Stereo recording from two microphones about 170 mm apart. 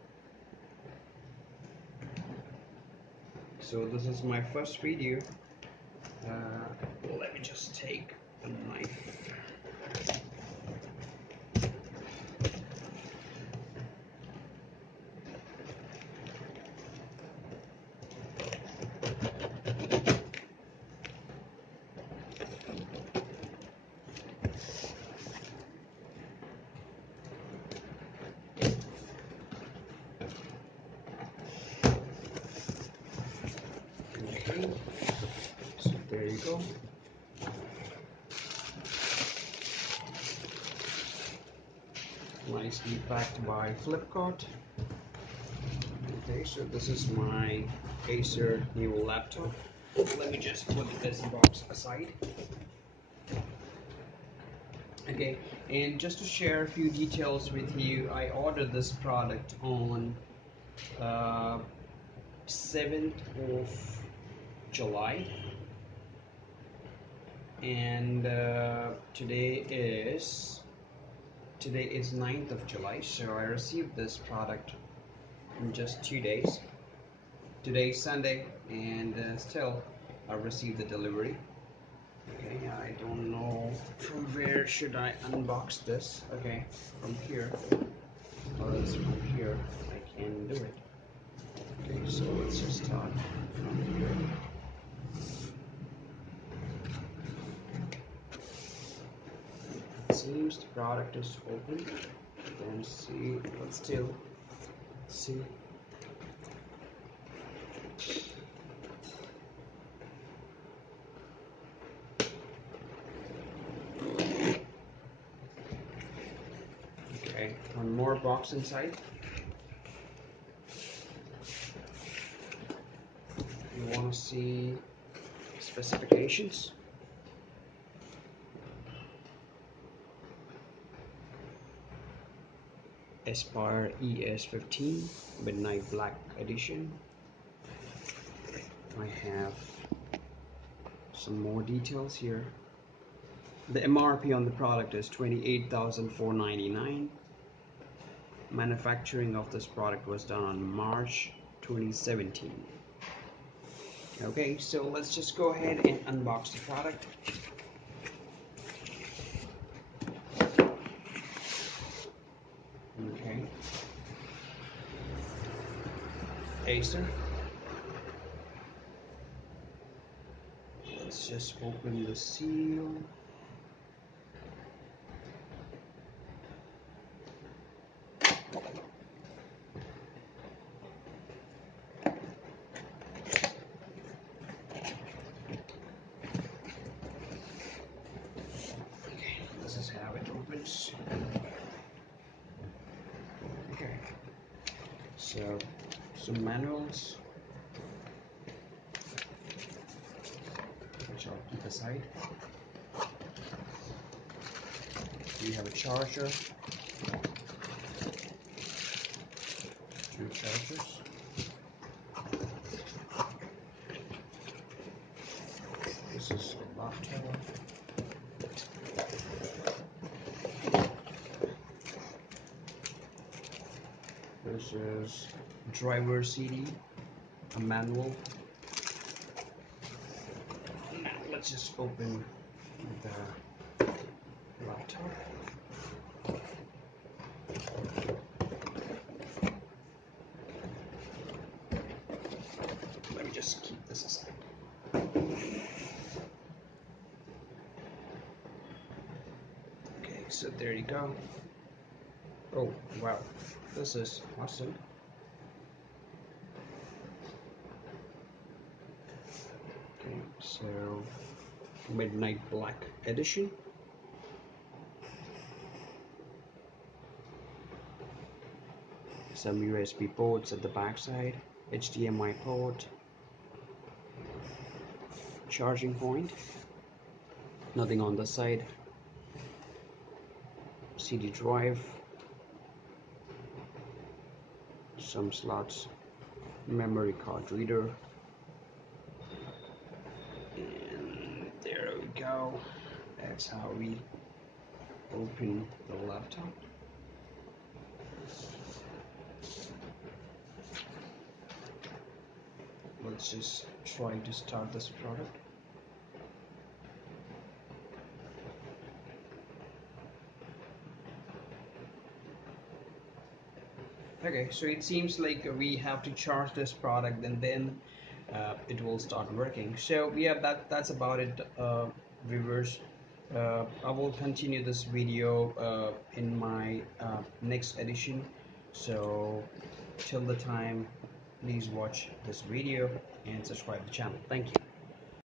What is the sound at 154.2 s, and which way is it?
Speech, 35° right (ahead or behind).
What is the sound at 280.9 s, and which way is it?
Speech, 25° right (ahead or behind).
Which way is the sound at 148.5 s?
45° right (ahead or behind).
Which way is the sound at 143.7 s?
50° right (ahead or behind).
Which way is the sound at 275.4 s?
30° right (ahead or behind).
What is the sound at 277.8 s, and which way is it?
Speech, 30° right (ahead or behind).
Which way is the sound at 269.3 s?
25° right (ahead or behind).